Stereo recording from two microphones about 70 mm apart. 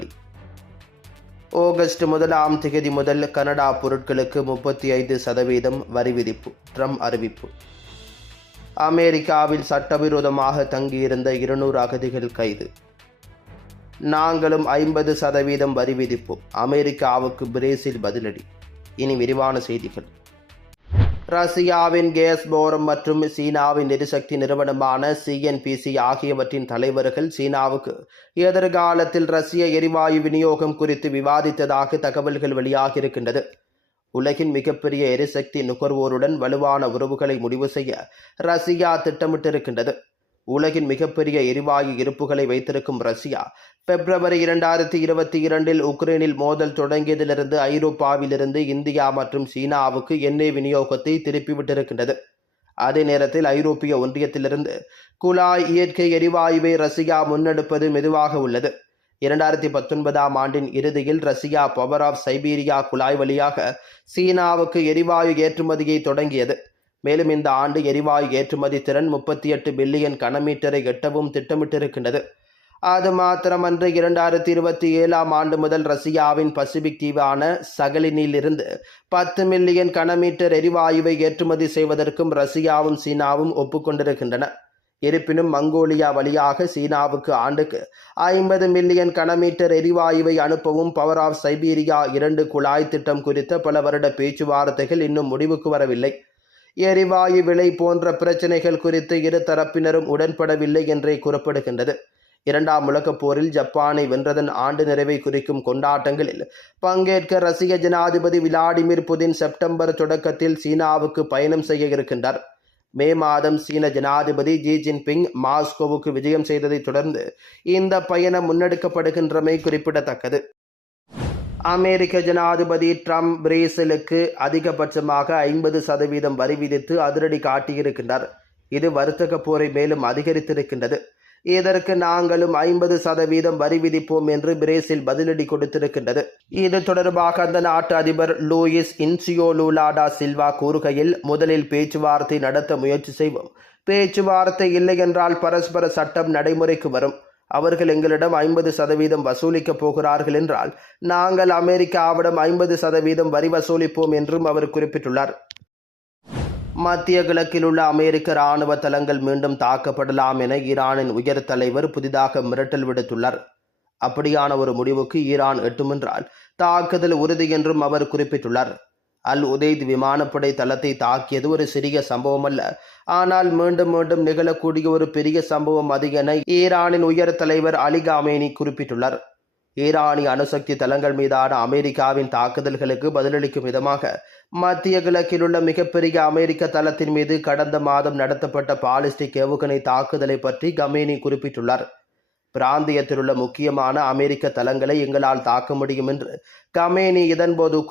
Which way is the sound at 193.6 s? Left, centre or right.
Left.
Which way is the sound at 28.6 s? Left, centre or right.
Left.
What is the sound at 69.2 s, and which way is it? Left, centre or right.
Speech, left.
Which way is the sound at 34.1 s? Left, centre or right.
Left.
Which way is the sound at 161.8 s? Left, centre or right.
Left.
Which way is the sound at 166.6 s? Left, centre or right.
Left.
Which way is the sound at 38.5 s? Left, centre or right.
Left.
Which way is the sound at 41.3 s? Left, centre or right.
Left.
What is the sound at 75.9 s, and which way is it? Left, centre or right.
Speech, left.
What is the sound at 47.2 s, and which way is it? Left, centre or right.
Speech, left.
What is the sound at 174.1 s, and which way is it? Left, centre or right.
Speech, left.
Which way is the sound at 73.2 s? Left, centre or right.
Left.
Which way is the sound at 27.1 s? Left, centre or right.
Left.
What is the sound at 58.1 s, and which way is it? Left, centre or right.
Speech, left.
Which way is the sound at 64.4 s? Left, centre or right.
Left.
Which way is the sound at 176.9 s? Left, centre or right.
Left.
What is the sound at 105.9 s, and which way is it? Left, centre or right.
Speech, left.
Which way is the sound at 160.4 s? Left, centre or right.
Left.